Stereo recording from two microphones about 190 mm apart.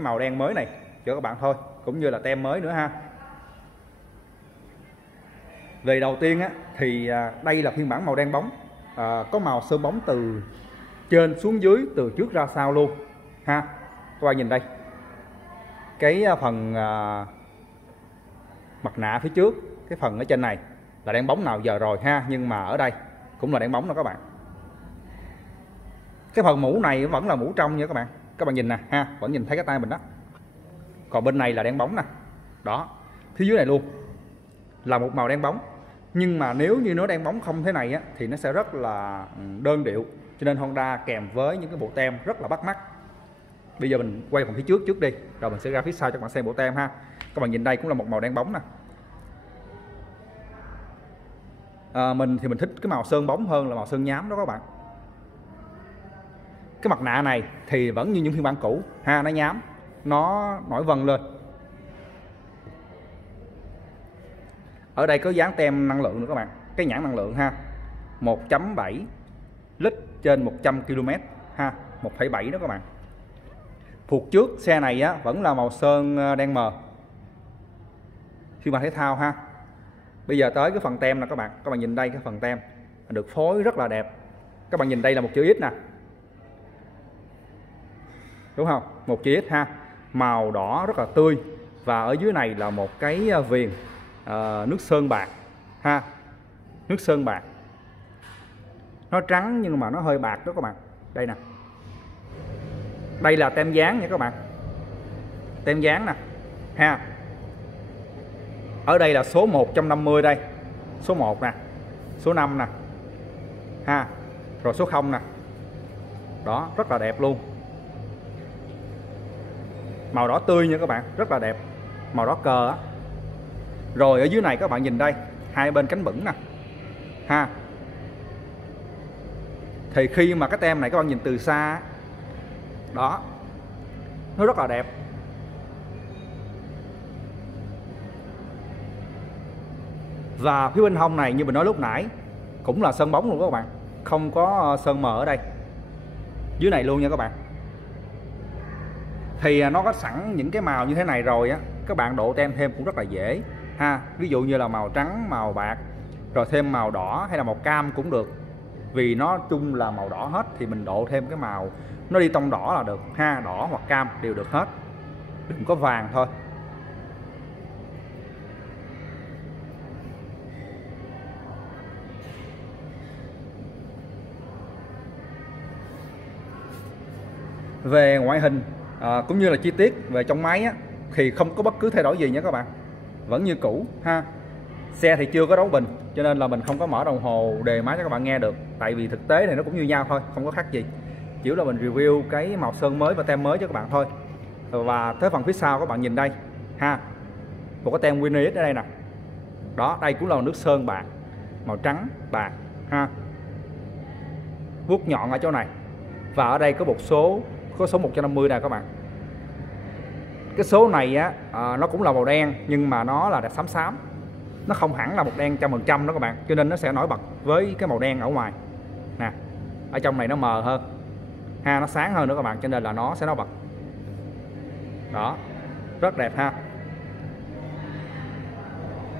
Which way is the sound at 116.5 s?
5° left (ahead or behind).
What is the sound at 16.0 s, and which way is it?
A man's voice, 5° left (ahead or behind).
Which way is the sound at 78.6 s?
5° left (ahead or behind).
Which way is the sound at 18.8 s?
5° left (ahead or behind).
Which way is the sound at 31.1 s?
Centre (ahead or behind).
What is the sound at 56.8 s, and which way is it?
A man's voice, centre (ahead or behind).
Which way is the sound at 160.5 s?
Centre (ahead or behind).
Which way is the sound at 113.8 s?
5° left (ahead or behind).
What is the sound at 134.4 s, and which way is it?
Speech, centre (ahead or behind).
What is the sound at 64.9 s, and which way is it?
A man's voice, centre (ahead or behind).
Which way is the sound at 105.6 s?
5° left (ahead or behind).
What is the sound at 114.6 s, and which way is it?
Speech, 5° left (ahead or behind).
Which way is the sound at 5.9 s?
5° left (ahead or behind).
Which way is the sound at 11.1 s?
5° left (ahead or behind).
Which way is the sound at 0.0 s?
5° left (ahead or behind).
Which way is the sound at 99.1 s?
5° left (ahead or behind).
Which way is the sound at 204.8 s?
Centre (ahead or behind).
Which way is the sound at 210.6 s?
Centre (ahead or behind).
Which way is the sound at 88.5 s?
5° left (ahead or behind).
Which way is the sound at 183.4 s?
5° left (ahead or behind).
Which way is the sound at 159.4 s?
20° left (ahead or behind).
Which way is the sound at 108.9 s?
5° left (ahead or behind).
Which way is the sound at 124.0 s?
Centre (ahead or behind).